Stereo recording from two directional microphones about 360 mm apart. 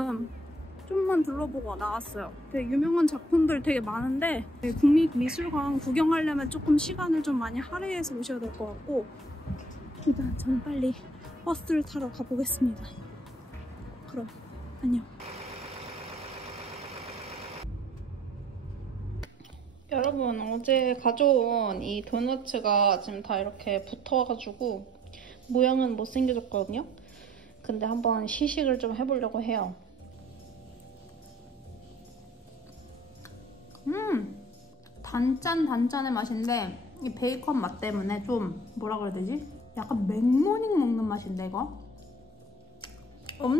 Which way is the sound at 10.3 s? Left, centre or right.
Centre.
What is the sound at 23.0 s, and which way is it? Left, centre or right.
Speech, centre.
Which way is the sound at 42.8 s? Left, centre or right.
Centre.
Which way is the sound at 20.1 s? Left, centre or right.
Left.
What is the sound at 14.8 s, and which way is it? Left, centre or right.
Speech, centre.